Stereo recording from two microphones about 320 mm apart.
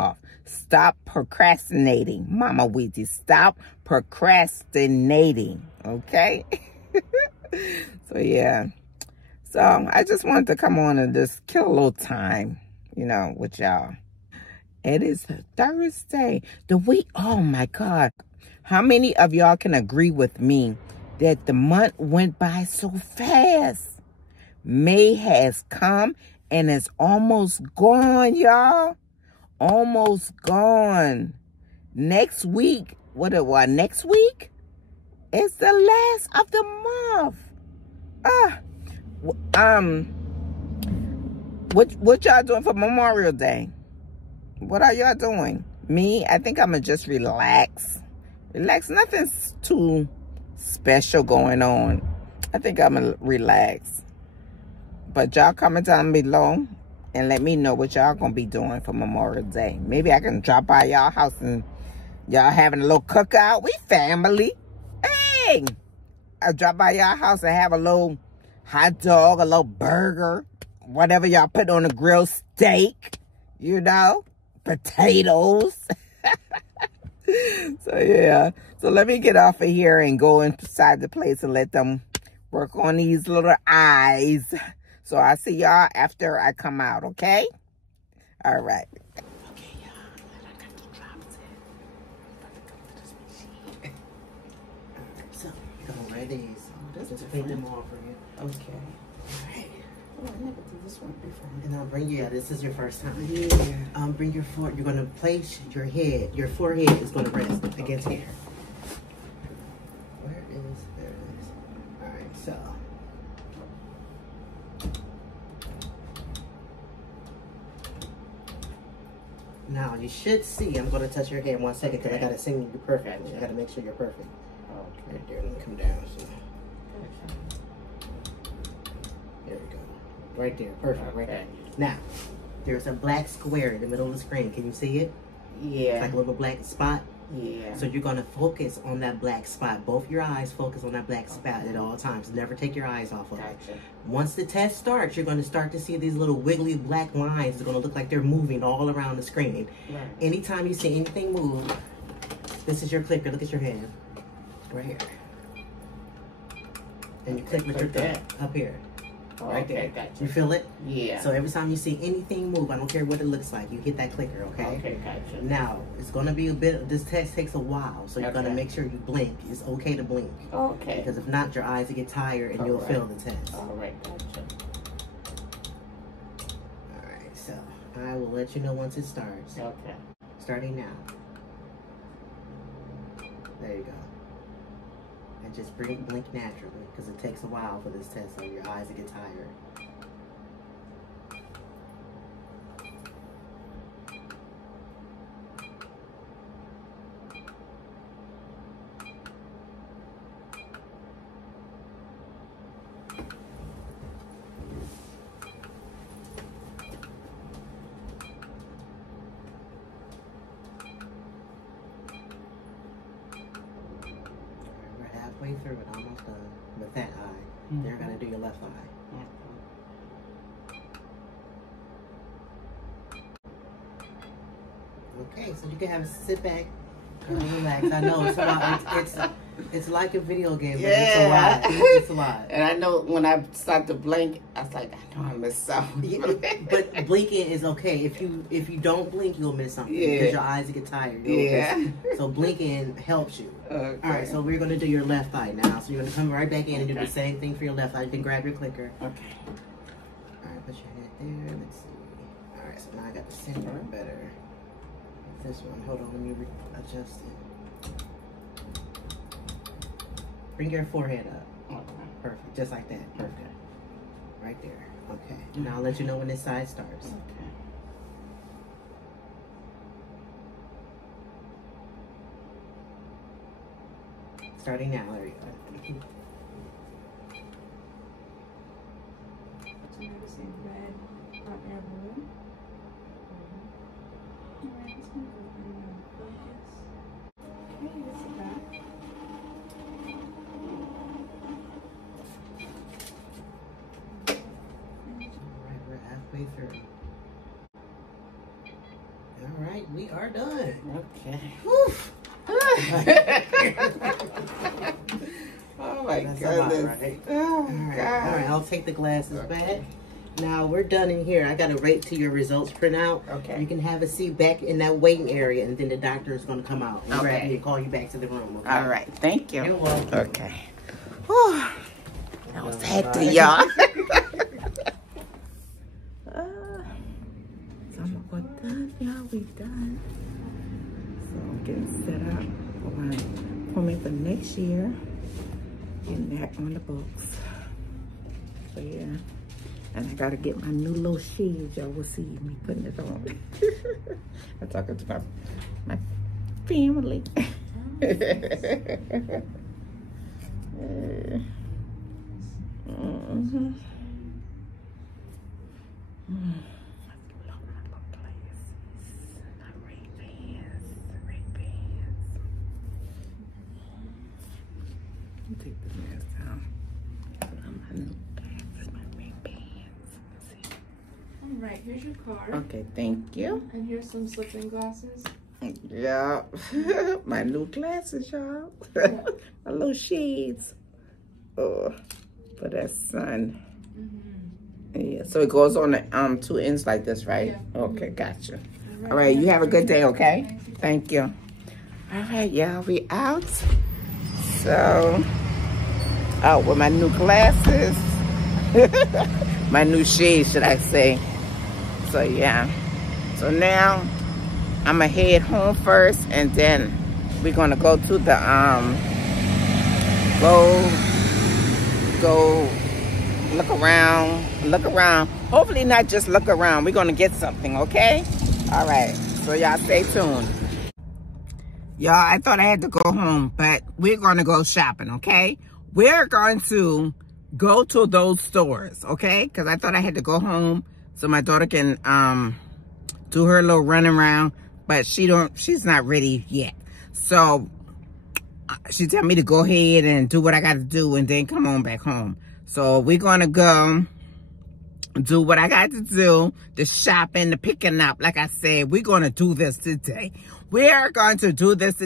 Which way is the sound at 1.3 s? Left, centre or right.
Centre.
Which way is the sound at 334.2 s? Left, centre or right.
Centre.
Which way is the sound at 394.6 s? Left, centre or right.
Centre.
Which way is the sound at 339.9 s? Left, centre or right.
Centre.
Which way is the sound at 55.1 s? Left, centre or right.
Centre.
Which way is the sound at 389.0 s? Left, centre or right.
Centre.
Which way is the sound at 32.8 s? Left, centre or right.
Centre.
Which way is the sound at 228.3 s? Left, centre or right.
Centre.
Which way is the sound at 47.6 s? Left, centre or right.
Centre.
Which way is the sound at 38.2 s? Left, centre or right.
Centre.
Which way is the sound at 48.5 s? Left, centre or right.
Centre.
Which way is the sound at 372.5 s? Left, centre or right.
Centre.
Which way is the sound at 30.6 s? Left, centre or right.
Centre.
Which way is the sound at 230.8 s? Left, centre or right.
Centre.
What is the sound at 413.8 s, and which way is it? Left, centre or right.
Speech, centre.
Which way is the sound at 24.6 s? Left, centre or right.
Centre.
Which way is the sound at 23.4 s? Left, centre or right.
Centre.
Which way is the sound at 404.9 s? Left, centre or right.
Centre.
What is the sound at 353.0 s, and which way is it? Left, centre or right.
Speech, centre.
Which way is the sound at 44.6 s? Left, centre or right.
Centre.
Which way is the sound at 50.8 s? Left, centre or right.
Centre.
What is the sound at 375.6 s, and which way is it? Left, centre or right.
Speech, centre.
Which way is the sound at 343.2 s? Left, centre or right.
Centre.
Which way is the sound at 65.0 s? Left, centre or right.
Centre.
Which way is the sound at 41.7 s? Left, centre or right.
Centre.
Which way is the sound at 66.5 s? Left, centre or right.
Centre.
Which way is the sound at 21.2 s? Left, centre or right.
Centre.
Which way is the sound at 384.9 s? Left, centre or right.
Centre.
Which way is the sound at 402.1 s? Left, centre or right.
Centre.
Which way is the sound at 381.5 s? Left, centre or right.
Centre.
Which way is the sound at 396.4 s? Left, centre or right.
Centre.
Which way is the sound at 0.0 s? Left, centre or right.
Centre.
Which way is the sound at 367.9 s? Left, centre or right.
Centre.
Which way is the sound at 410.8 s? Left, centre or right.
Right.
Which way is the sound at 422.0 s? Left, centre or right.
Centre.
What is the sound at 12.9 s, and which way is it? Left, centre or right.
Speech, centre.